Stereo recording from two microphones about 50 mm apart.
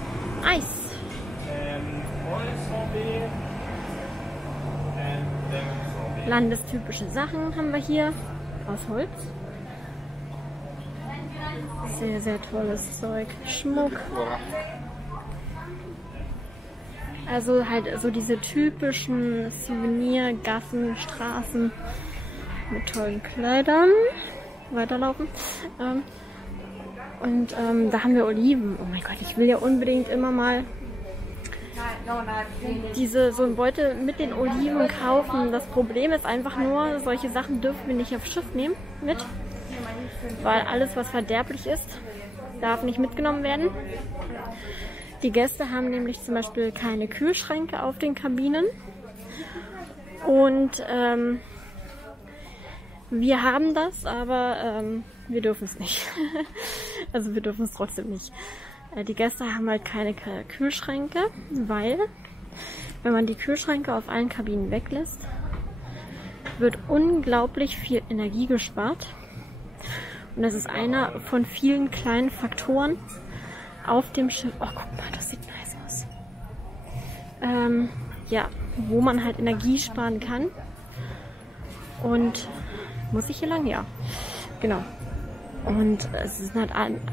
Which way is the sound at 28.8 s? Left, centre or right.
Right.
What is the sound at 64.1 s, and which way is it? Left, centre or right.
A woman's voice, right.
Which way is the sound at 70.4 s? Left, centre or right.
Right.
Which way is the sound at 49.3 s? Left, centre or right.
Right.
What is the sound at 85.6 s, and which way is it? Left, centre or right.
A woman's voice, right.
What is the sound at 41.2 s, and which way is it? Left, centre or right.
A woman's voice, right.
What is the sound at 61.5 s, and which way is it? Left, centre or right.
A woman's voice, right.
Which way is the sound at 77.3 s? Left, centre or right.
Right.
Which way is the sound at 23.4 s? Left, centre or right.
Right.